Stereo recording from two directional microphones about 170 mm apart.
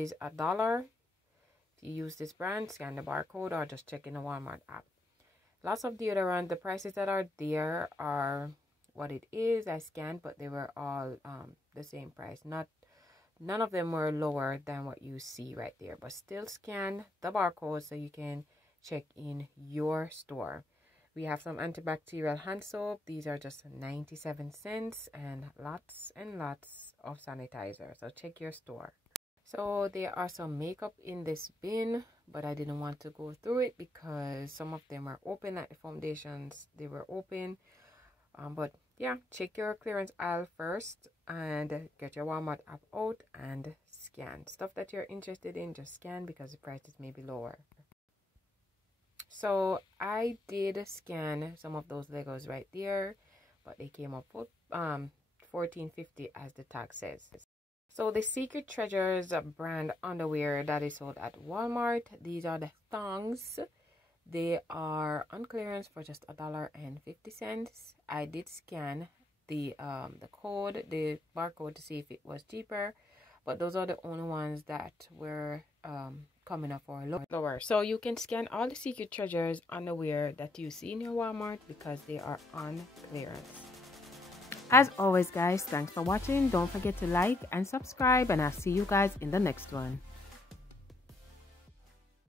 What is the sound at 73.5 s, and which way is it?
Speech, 15° right (ahead or behind).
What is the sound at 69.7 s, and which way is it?
Speech, 5° right (ahead or behind).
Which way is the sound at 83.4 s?
Centre (ahead or behind).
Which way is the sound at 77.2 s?
10° left (ahead or behind).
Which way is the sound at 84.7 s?
15° left (ahead or behind).